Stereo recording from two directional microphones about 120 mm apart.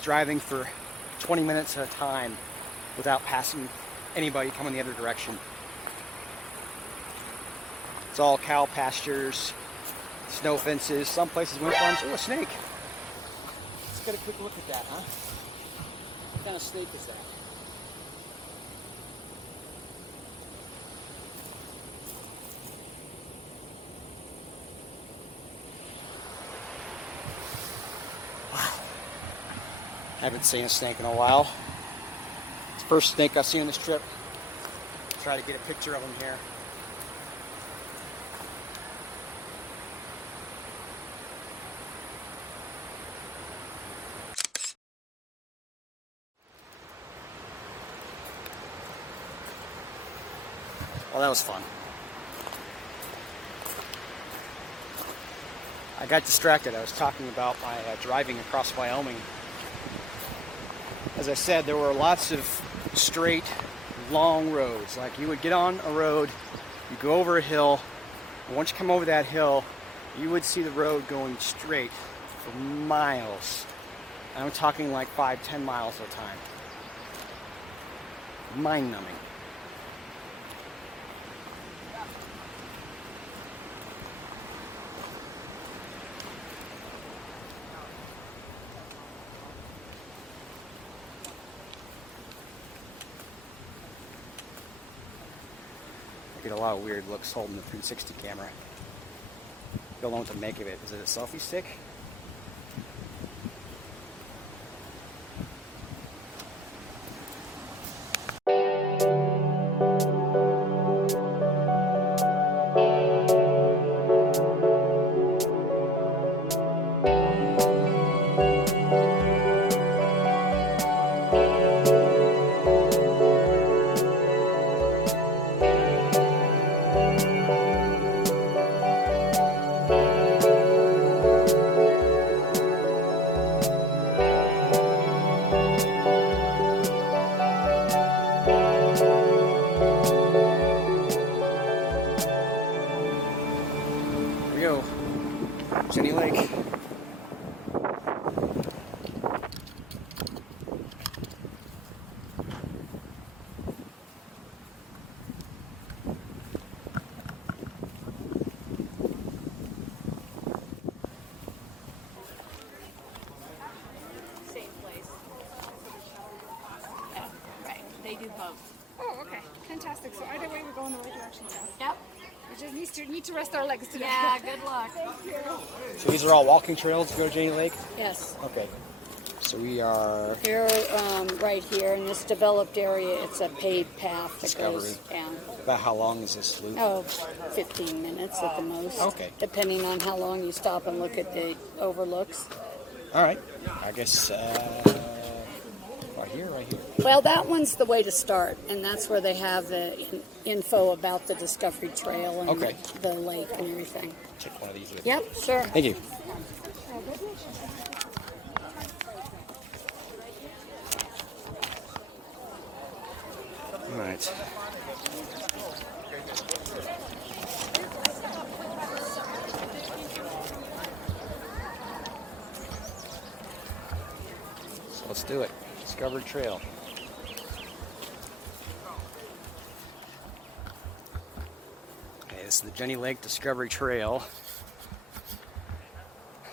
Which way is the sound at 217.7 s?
75° right (ahead or behind).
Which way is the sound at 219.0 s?
25° right (ahead or behind).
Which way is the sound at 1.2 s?
20° left (ahead or behind).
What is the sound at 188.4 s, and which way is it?
A woman's voice, centre (ahead or behind).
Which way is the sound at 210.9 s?
65° right (ahead or behind).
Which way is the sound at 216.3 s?
70° right (ahead or behind).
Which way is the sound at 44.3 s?
Centre (ahead or behind).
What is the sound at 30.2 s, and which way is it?
Speech, 50° left (ahead or behind).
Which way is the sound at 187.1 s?
25° right (ahead or behind).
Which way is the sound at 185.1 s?
45° left (ahead or behind).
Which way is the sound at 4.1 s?
5° left (ahead or behind).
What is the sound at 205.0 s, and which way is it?
A woman's voice, 25° left (ahead or behind).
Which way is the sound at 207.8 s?
80° right.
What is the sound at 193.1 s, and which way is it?
A man's voice, 65° left (ahead or behind).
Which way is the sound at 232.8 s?
15° left (ahead or behind).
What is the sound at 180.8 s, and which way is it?
Speech, 30° left (ahead or behind).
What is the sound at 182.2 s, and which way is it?
Speech, 40° left (ahead or behind).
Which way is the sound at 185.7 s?
60° left (ahead or behind).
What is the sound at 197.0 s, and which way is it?
A woman's voice, 20° left (ahead or behind).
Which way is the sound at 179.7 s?
65° left (ahead or behind).